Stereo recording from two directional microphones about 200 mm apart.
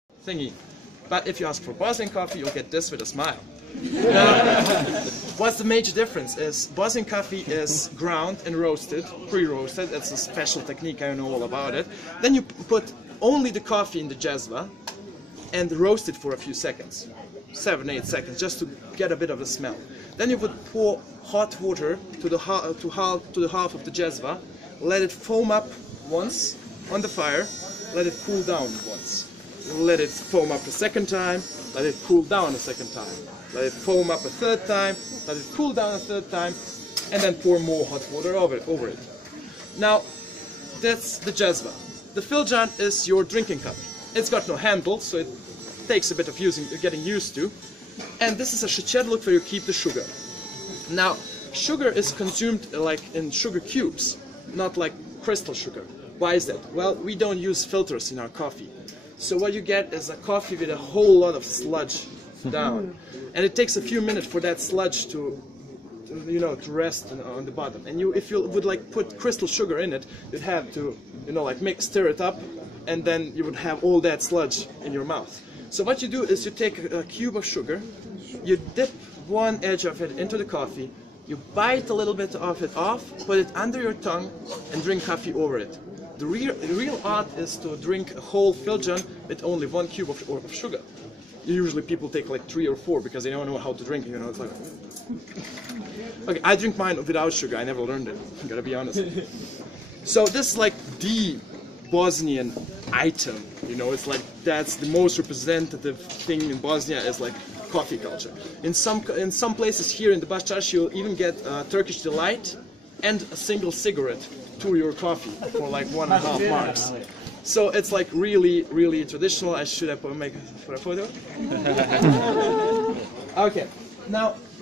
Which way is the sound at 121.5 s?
50° right (ahead or behind).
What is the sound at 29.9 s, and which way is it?
Speech, 5° right (ahead or behind).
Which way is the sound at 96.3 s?
Centre (ahead or behind).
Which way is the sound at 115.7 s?
Centre (ahead or behind).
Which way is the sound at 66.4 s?
10° right (ahead or behind).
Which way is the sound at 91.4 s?
5° left (ahead or behind).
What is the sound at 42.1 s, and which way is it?
A man's voice, 5° left (ahead or behind).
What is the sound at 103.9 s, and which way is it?
Speech, centre (ahead or behind).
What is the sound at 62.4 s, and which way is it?
A man's voice, 20° left (ahead or behind).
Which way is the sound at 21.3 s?
Centre (ahead or behind).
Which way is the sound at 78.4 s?
Centre (ahead or behind).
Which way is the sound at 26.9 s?
5° right (ahead or behind).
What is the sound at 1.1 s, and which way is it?
A man's voice, centre (ahead or behind).